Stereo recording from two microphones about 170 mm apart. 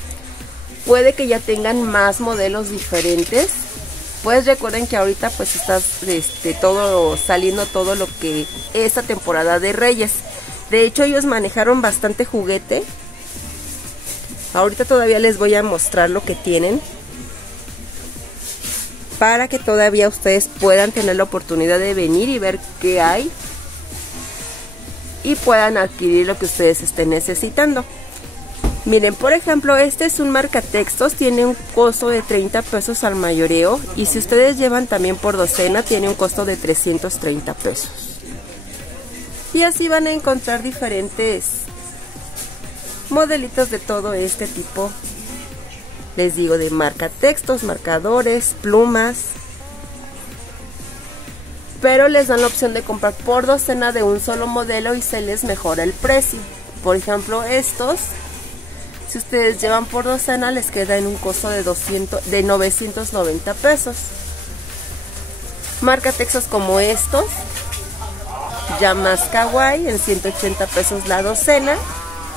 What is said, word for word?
Puede que ya tengan más modelos diferentes. Pues recuerden que ahorita pues está este, todo saliendo todo lo que esta temporada de Reyes. De hecho ellos manejaron bastante juguete. Ahorita todavía les voy a mostrar lo que tienen, para que todavía ustedes puedan tener la oportunidad de venir y ver qué hay y puedan adquirir lo que ustedes estén necesitando. Miren, por ejemplo, este es un marcatextos, tiene un costo de treinta pesos al mayoreo, y si ustedes llevan también por docena tiene un costo de trescientos treinta pesos. Y así van a encontrar diferentes modelitos de todo este tipo, les digo, de marcatextos, marcadores, plumas, pero les dan la opción de comprar por docena de un solo modelo y se les mejora el precio. Por ejemplo, estos, si ustedes llevan por docena, les queda en un costo de, doscientos, de novecientos noventa pesos. Marcatextos como estos, ya más kawaii, en ciento ochenta pesos la docena.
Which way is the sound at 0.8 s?
5° left (ahead or behind).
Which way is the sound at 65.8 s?
15° left (ahead or behind).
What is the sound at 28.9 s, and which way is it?
Speech, 15° left (ahead or behind).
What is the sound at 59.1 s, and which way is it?
A woman's voice, 15° left (ahead or behind).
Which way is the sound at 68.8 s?
15° left (ahead or behind).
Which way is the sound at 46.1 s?
20° left (ahead or behind).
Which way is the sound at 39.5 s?
15° left (ahead or behind).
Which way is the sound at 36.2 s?
15° left (ahead or behind).